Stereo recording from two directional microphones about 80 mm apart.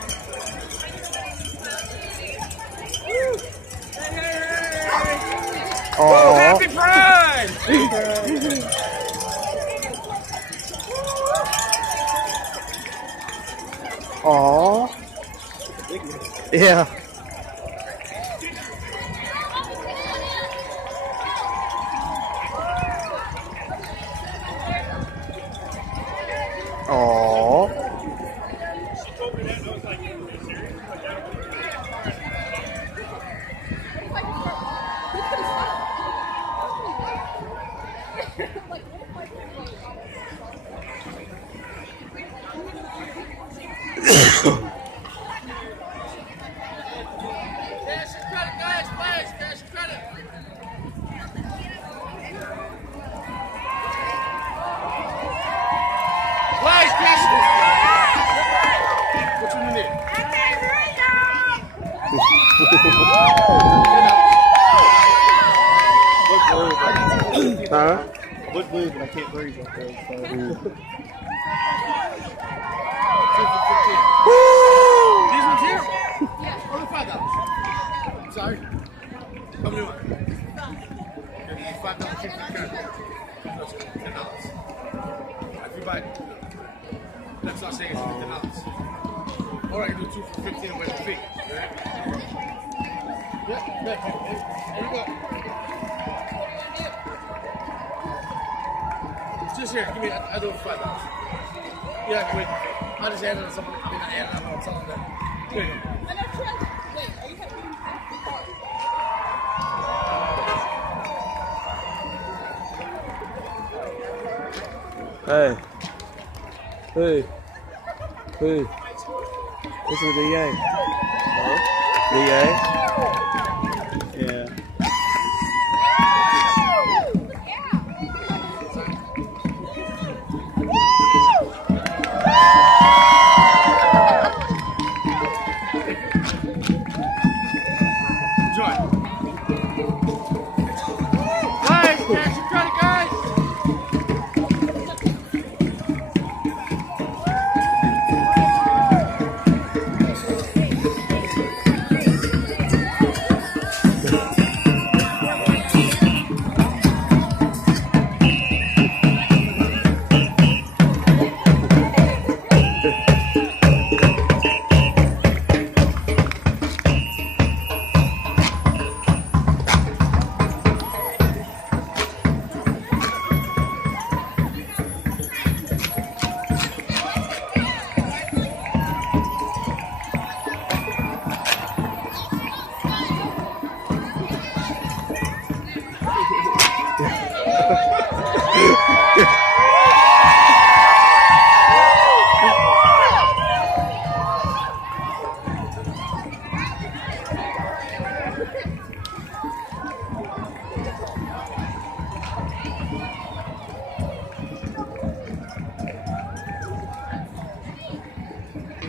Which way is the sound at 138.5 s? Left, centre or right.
Left.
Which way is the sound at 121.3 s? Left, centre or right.
Left.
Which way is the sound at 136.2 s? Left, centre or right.
Left.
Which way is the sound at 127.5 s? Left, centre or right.
Left.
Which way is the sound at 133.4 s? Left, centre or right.
Right.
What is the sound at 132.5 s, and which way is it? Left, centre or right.
Music, centre.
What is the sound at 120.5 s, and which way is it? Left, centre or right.
Speech, left.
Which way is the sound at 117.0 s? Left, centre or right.
Right.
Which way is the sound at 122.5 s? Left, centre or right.
Left.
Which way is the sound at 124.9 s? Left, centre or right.
Left.